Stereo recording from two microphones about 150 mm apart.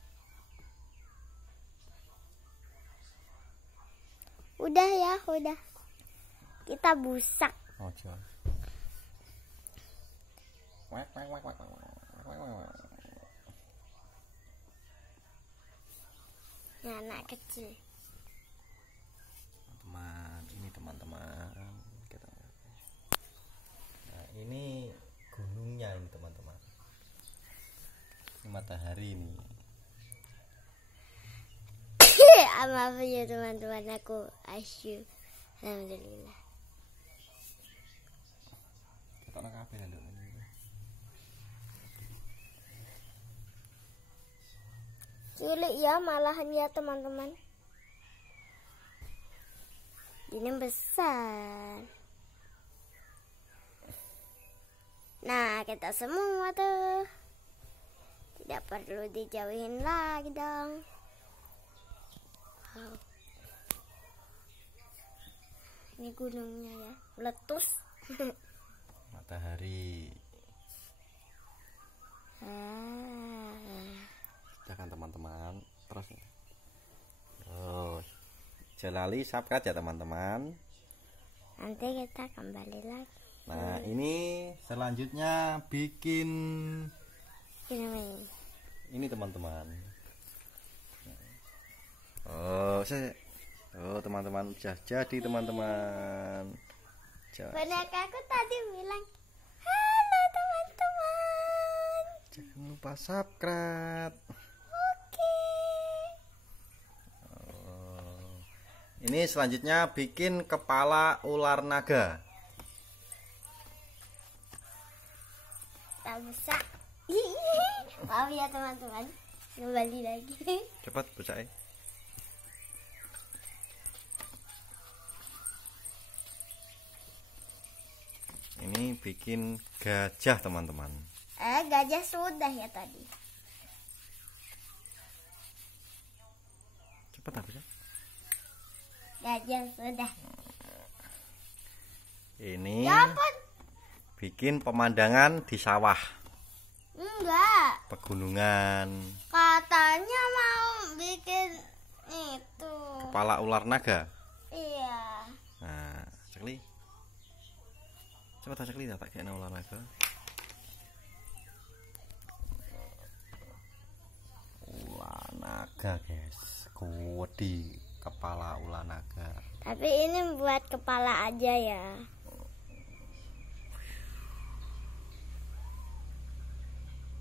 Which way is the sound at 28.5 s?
35° right (ahead or behind).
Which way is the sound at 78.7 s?
15° right (ahead or behind).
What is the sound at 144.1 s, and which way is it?
Speech, 10° right (ahead or behind).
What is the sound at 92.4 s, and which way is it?
A child's voice, 5° right (ahead or behind).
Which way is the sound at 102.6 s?
Centre (ahead or behind).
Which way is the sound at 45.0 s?
20° left (ahead or behind).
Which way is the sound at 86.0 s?
Centre (ahead or behind).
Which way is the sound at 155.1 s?
10° left (ahead or behind).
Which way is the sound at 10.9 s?
20° right (ahead or behind).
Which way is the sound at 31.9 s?
15° left (ahead or behind).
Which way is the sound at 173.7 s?
10° right (ahead or behind).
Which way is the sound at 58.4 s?
Centre (ahead or behind).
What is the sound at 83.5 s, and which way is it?
Speech, 15° right (ahead or behind).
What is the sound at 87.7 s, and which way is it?
A woman's voice, 10° left (ahead or behind).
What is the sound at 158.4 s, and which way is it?
A child's voice, 10° left (ahead or behind).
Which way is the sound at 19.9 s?
Centre (ahead or behind).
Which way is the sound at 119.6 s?
Centre (ahead or behind).